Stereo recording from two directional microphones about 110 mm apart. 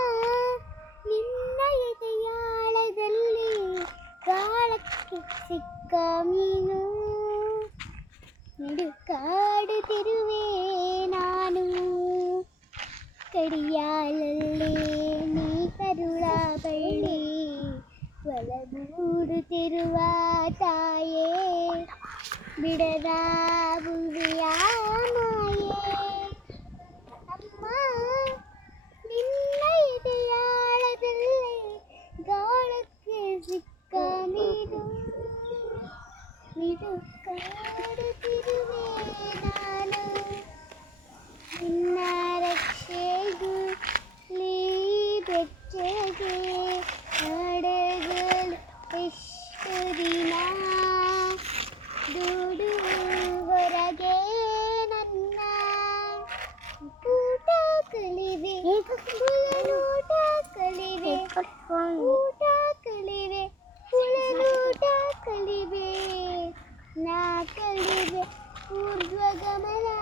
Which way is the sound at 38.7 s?
25° left (ahead or behind).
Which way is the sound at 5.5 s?
20° left (ahead or behind).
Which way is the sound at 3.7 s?
45° right (ahead or behind).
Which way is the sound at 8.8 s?
25° left (ahead or behind).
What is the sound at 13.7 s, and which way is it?
Child singing, 15° left (ahead or behind).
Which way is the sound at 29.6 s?
30° left (ahead or behind).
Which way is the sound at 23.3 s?
20° left (ahead or behind).